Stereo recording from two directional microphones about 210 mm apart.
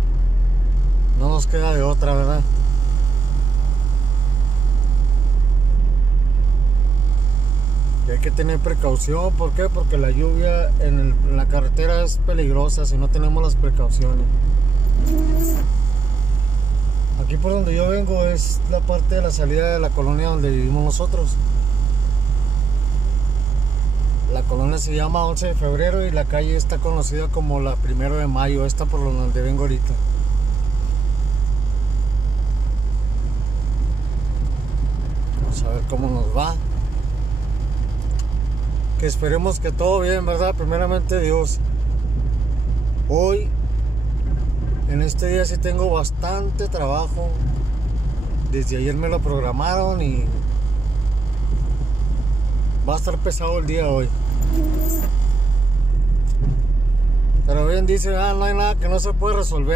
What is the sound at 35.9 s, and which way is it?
Speech, 35° right (ahead or behind).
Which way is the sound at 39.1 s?
35° right (ahead or behind).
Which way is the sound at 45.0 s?
30° right (ahead or behind).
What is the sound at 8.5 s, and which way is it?
Speech, 25° right (ahead or behind).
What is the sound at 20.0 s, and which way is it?
Speech, 30° right (ahead or behind).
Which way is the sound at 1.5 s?
25° right (ahead or behind).